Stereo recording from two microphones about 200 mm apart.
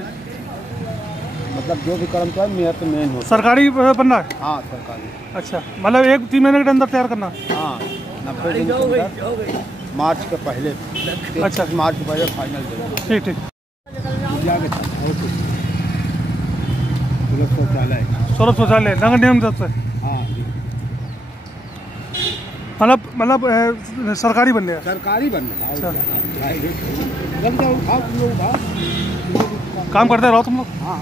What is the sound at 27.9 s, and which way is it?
Speech, 45° left (ahead or behind).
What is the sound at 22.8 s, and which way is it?
Speech, 5° left (ahead or behind).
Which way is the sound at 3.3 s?
5° left (ahead or behind).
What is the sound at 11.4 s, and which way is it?
Speech, centre (ahead or behind).